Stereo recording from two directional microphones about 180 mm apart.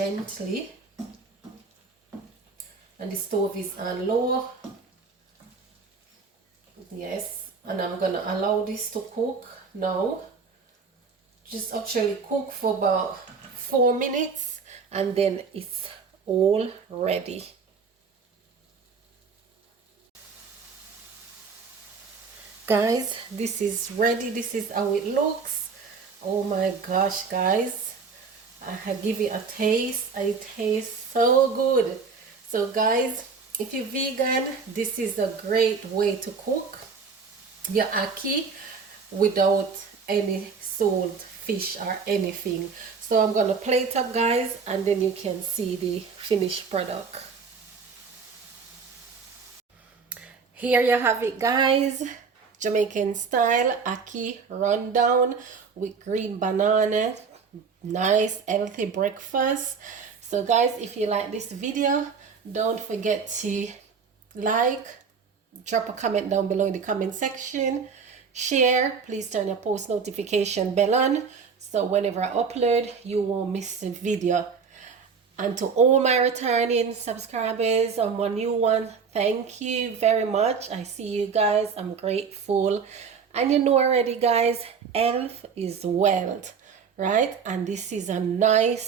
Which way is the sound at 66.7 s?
45° right (ahead or behind).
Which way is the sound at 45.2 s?
35° right (ahead or behind).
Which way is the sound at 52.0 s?
40° right (ahead or behind).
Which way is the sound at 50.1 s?
10° right (ahead or behind).